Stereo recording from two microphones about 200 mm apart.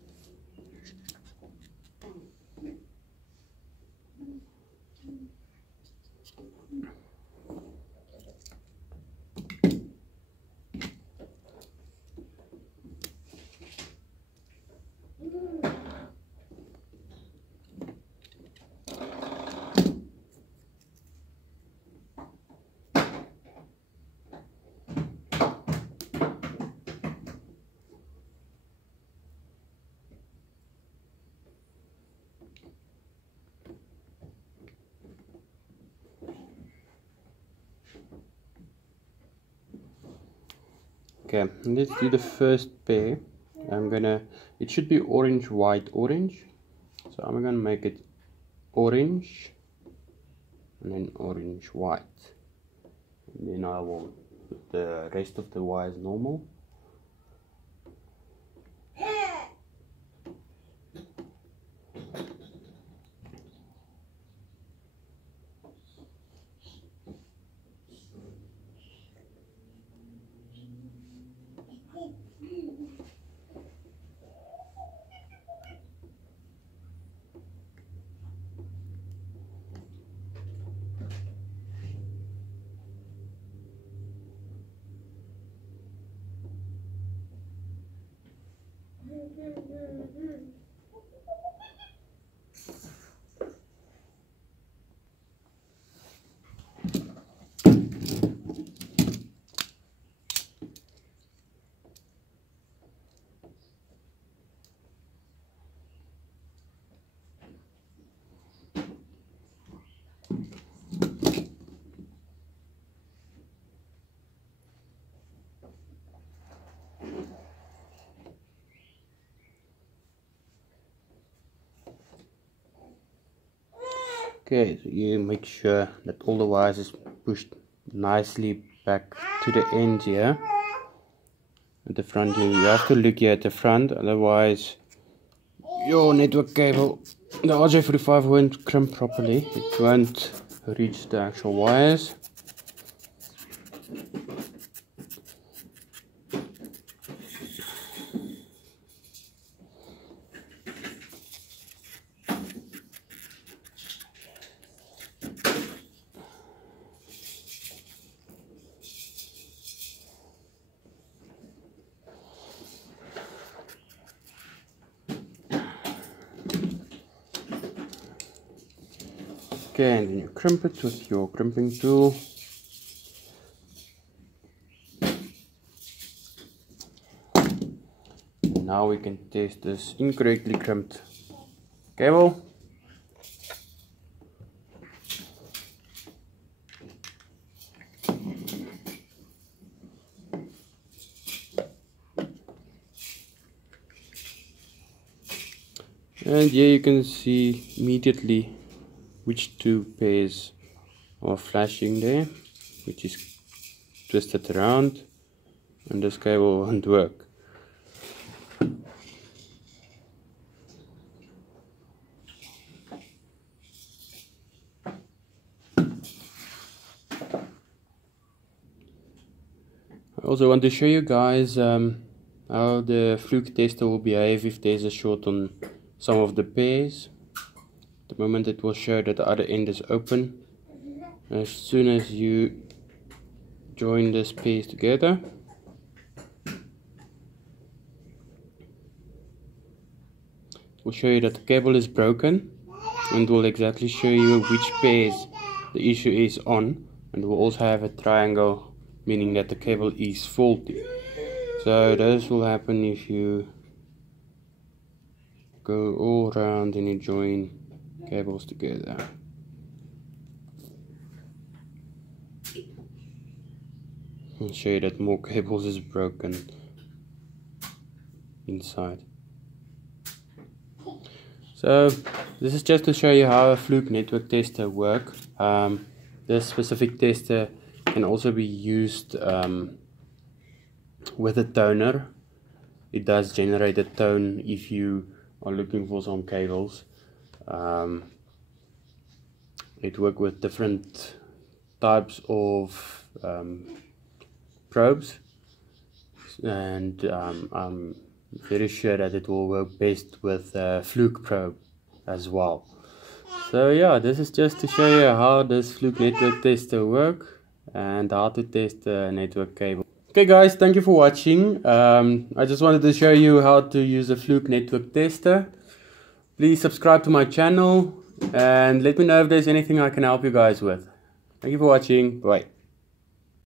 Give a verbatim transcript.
Okay, let's do the first pair. I'm gonna, it should be orange, white, orange. So I'm gonna make it orange and then orange, white. And then I will put the rest of the wires normal. Okay, so you make sure that all the wires is pushed nicely back to the end here. At the front here, you have to look here at the front, otherwise your network cable, the R J forty-five won't crimp properly, it won't reach the actual wires. Okay, and then you crimp it with your crimping tool. And now we can test this incorrectly crimped cable. And here you can see immediately which two pairs are flashing there, which is twisted around, and this cable won't work. I also want to show you guys um, how the fluke tester will behave if there's a short on some of the pairs. At the moment it will show that the other end is open. As soon as you join these pairs together, it will show you that the cable is broken, and will exactly show you which pairs the issue is on, and will also have a triangle, meaning that the cable is faulty. So this will happen if you go all around and you join cables together. I'll show you that more cables is broken inside. So this is just to show you how a fluke network tester work. Um, this specific tester can also be used um, with a toner. It does generate a tone if you are looking for some cables. Um, it works with different types of um, probes, and um, I'm very sure that it will work best with a fluke probe as well. So yeah, this is just to show you how this fluke network tester work and how to test the network cable. Okay guys, thank you for watching. Um, I just wanted to show you how to use a fluke network tester. Please subscribe to my channel and let me know if there's anything I can help you guys with. Thank you for watching. Bye.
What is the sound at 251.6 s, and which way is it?
Speech, 30° right (ahead or behind).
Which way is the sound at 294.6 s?
20° right (ahead or behind).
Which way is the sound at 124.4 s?
20° right (ahead or behind).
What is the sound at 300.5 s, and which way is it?
Speech, 20° right (ahead or behind).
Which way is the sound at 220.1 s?
30° right (ahead or behind).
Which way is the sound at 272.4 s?
30° right (ahead or behind).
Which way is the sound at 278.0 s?
25° right (ahead or behind).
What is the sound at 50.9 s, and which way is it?
Speech, 20° right (ahead or behind).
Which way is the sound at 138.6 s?
20° right (ahead or behind).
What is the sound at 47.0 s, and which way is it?
Speech, 20° right (ahead or behind).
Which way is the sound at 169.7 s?
20° right (ahead or behind).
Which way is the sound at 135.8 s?
30° right (ahead or behind).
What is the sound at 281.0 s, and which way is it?
Speech, 25° right (ahead or behind).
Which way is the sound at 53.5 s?
20° right (ahead or behind).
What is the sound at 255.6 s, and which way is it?
Speech, 30° right (ahead or behind).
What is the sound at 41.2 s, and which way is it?
Speech, 25° right (ahead or behind).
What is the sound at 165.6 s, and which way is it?
Throat clearing, 15° right (ahead or behind).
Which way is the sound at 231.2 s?
30° right (ahead or behind).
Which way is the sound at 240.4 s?
25° right (ahead or behind).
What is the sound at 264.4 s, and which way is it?
Speech, 30° right (ahead or behind).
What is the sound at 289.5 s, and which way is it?
Speech, 25° right (ahead or behind).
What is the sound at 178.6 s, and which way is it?
Speech, 20° right (ahead or behind).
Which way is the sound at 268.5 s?
30° right (ahead or behind).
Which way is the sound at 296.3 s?
25° right (ahead or behind).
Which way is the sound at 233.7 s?
30° right (ahead or behind).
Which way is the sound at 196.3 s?
25° right (ahead or behind).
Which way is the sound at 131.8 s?
20° right (ahead or behind).